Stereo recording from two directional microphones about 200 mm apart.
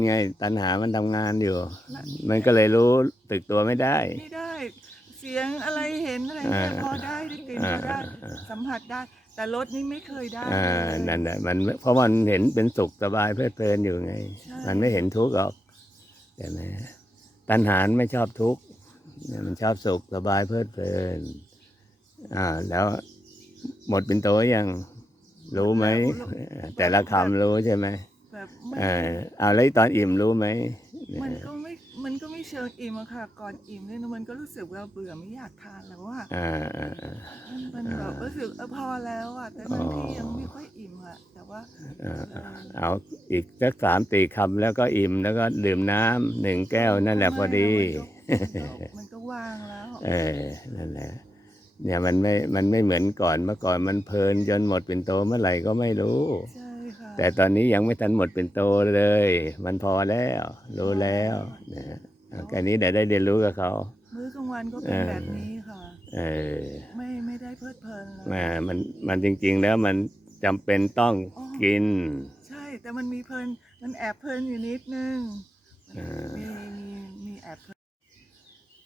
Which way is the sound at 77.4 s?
Centre (ahead or behind).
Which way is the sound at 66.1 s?
10° left (ahead or behind).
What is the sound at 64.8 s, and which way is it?
Speech, 10° left (ahead or behind).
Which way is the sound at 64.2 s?
Centre (ahead or behind).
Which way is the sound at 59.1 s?
10° left (ahead or behind).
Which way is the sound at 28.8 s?
15° left (ahead or behind).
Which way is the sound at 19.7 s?
20° left (ahead or behind).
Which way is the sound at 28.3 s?
Centre (ahead or behind).